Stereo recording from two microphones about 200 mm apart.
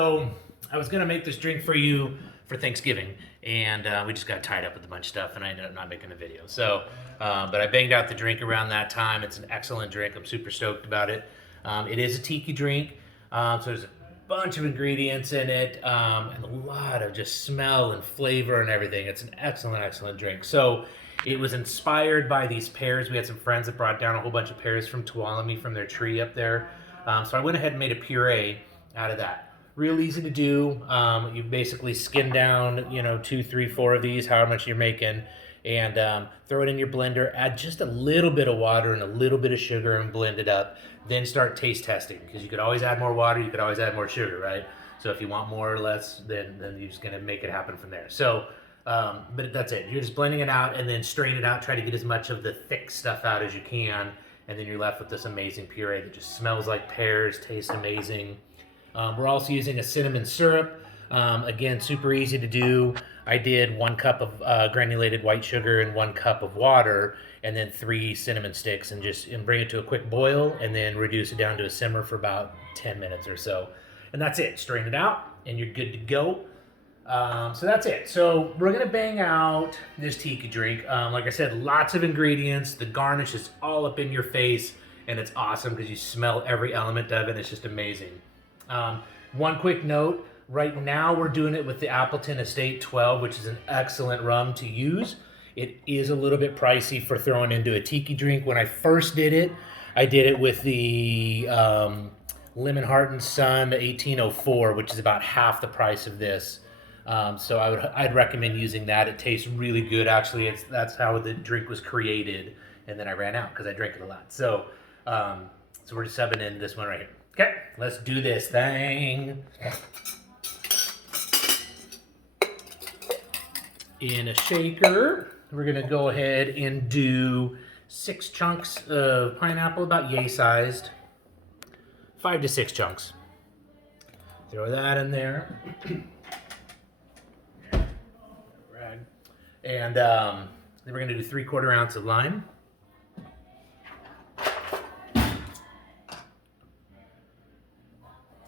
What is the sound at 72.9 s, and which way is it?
Speech, 30° left (ahead or behind).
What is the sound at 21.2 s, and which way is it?
Speech, 15° left (ahead or behind).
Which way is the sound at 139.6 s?
20° left (ahead or behind).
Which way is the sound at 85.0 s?
10° left (ahead or behind).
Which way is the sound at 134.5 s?
20° left (ahead or behind).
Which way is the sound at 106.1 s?
50° left (ahead or behind).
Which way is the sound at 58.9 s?
35° left (ahead or behind).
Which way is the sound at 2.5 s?
10° left (ahead or behind).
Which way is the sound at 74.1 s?
15° left (ahead or behind).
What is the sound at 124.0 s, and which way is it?
Cutlery, 25° left (ahead or behind).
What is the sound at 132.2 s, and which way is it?
Speech, 20° left (ahead or behind).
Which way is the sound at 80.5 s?
5° left (ahead or behind).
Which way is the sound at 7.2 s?
Centre (ahead or behind).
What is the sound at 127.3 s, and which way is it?
Speech, 20° left (ahead or behind).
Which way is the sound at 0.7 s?
70° left (ahead or behind).